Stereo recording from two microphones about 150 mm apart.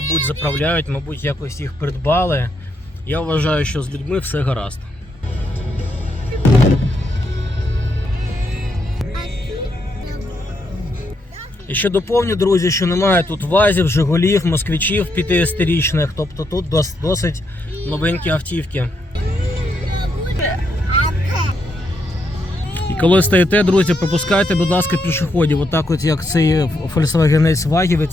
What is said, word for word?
мабуть, заправляють, мабуть, якось їх придбали. Я вважаю, що з людьми все гаразд. І ще доповню, друзі, що немає тут вазів, жигулів, москвичів п'ятдесятирічних, тобто тут досить новенькі автівки. І коли стоїте, друзі, пропускайте, будь ласка, пішоходів. Отак от, як цей Volkswagen Вагівець.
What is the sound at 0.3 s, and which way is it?
Speech, 10° left (ahead or behind).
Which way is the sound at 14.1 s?
20° left (ahead or behind).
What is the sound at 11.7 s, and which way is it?
Speech, 10° left (ahead or behind).